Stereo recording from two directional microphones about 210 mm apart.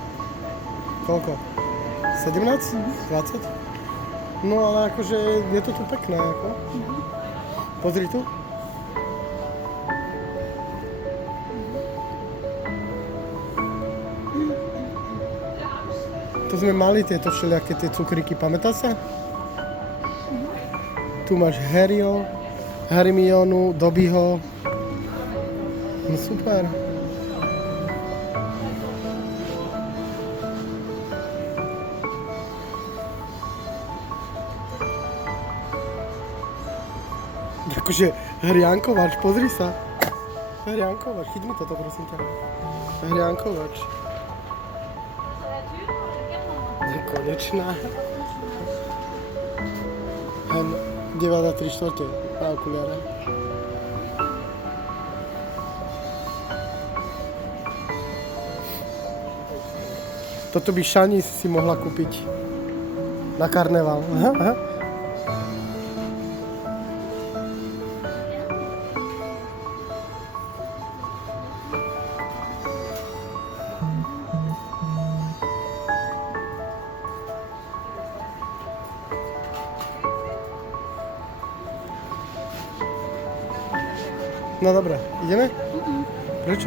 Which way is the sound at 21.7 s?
40° left (ahead or behind).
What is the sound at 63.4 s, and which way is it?
Speech, 15° left (ahead or behind).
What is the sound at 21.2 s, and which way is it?
Speech, 40° left (ahead or behind).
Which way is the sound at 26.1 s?
45° left (ahead or behind).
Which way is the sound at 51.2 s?
25° left (ahead or behind).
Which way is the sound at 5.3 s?
35° left (ahead or behind).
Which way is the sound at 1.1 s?
35° left (ahead or behind).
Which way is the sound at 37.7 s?
30° left (ahead or behind).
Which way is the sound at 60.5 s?
30° left (ahead or behind).